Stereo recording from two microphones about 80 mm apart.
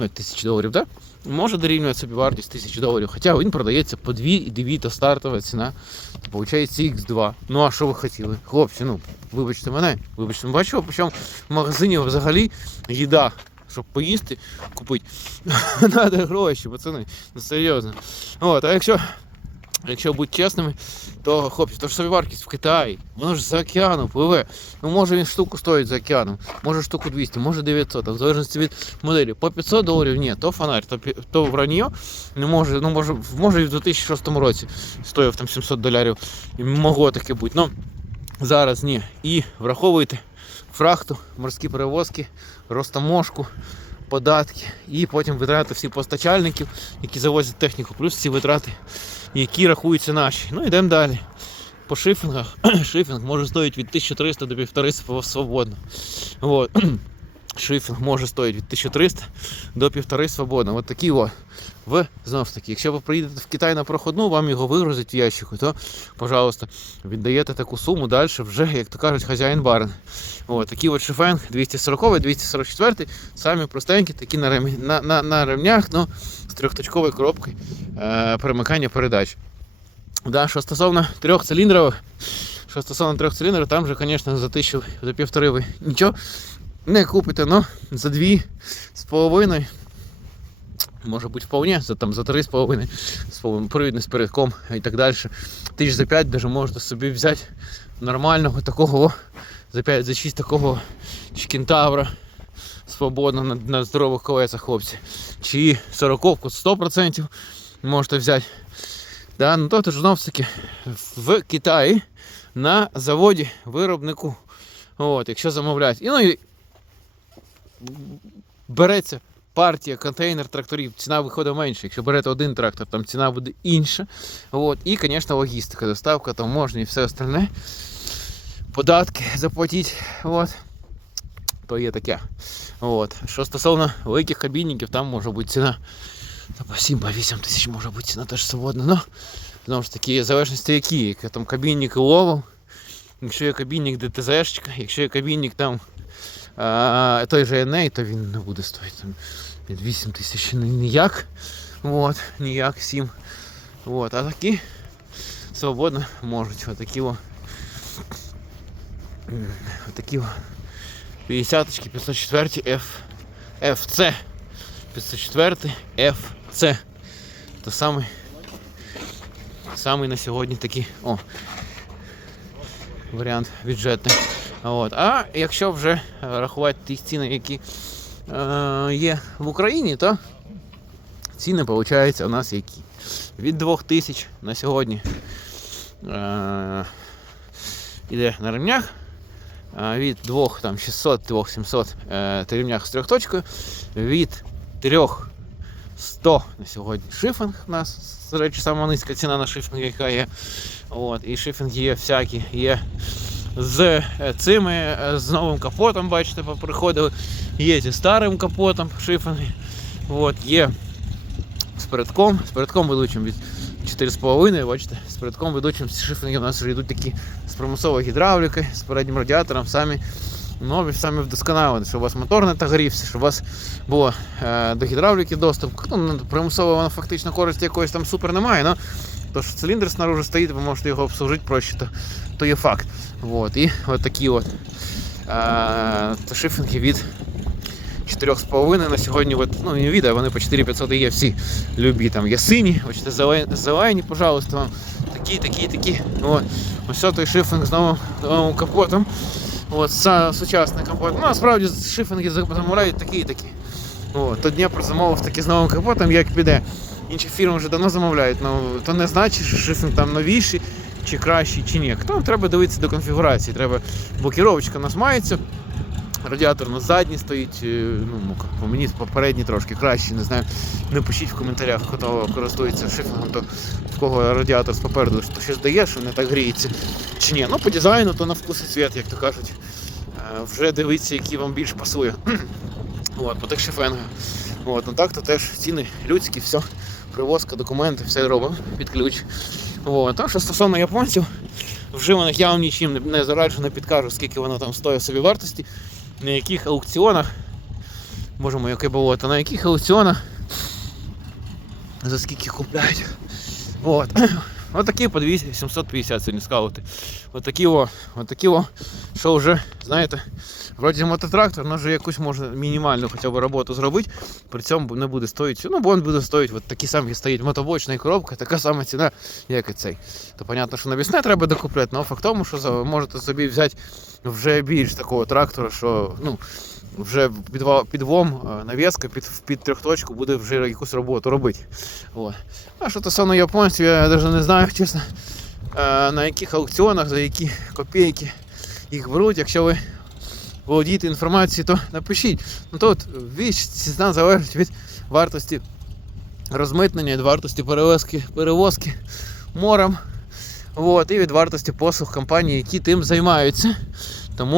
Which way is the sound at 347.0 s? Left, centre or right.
Left.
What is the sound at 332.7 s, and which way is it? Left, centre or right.
Speech, left.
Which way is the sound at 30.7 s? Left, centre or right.
Left.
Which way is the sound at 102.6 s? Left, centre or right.
Left.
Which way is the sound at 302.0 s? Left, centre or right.
Left.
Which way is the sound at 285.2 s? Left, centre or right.
Left.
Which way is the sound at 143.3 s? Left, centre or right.
Left.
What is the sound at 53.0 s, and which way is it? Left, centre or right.
Speech, left.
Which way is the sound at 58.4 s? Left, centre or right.
Left.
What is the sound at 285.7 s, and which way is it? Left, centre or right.
Speech, left.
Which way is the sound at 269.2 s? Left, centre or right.
Left.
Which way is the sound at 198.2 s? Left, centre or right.
Left.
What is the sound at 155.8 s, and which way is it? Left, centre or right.
Speech, left.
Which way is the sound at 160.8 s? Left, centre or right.
Left.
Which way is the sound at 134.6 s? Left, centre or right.
Left.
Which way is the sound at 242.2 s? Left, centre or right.
Left.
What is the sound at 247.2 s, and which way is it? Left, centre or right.
Speech, left.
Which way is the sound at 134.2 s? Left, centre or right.
Left.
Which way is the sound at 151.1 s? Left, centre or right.
Left.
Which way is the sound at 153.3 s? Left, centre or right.
Left.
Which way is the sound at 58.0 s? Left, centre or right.
Left.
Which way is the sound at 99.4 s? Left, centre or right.
Left.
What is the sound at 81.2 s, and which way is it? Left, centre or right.
Speech, left.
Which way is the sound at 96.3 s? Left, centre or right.
Left.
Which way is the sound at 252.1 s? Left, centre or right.
Left.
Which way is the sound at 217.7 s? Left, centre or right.
Left.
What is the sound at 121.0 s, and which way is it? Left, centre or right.
Speech, left.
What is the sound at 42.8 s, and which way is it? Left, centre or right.
Speech, left.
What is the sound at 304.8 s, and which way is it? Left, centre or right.
Speech, left.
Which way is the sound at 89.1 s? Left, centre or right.
Left.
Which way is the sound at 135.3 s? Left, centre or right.
Left.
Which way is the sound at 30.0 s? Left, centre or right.
Left.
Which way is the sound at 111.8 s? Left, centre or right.
Left.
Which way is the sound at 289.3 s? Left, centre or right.
Left.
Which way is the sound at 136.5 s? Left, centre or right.
Left.